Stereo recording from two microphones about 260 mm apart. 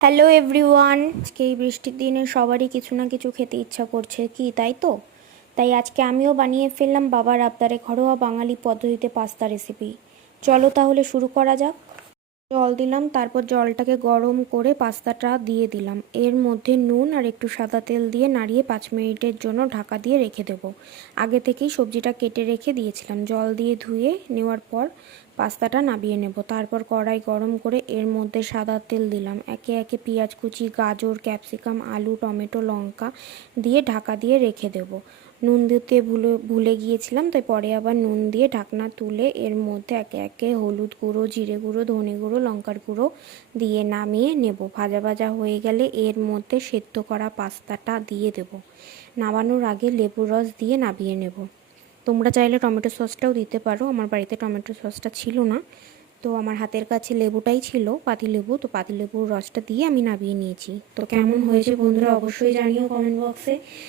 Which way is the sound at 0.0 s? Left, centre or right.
Right.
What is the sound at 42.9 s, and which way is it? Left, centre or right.
A woman's voice, right.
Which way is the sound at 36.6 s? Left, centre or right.
Right.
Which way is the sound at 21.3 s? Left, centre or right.
Right.